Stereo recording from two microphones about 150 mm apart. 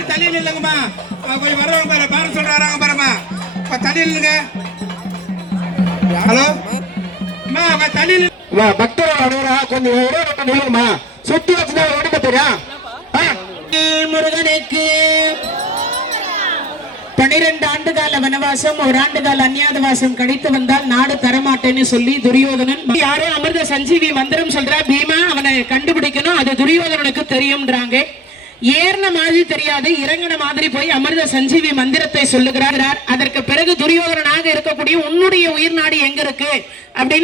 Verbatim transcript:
தள்ளி நில்லுங்கம்மா. போய் வரவங்க பாரு, பாரு சொல்ற வராங்க பாருமா. தள்ளி நில்லுங்க. ஹலோ அம்மா, தள்ளி நில்லுங்க. பக்தர்கள் அனைவராக கொஞ்சம் இடம் நில்லுங்கம்மா. சுத்தி வச்சுனா ஓடிக்க தெரியும். முருகனுக்கு பனிரெண்டு ஆண்டு கால வனவாசம், ஒரு ஆண்டு கால அந்நியாதவாசம் கழித்து வந்தால் நாடு தரமாட்டேன்னு சொல்லி துரியோதனன் யாரோ அமிர்த சஞ்சீவி மந்திரம் சொல்றா. பீமா அவனை கண்டுபிடிக்கணும், அது துரியோதனனுக்கு தெரியும்ன்றாங்க. ஏறின மாதிரி தெரியாது, இறங்கின மாதிரி போய் அமிர்த சஞ்சீவி மந்திரத்தை சொல்லுகிறார். அதற்கு பிறகு துரியோதனனாக இருக்கக்கூடிய உன்னுடைய உயிர் நாடு எங்க இருக்கு அப்படின்னு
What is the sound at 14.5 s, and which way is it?
Music, 30° right (ahead or behind).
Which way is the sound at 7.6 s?
10° right (ahead or behind).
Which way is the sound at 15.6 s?
50° right (ahead or behind).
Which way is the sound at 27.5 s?
5° right (ahead or behind).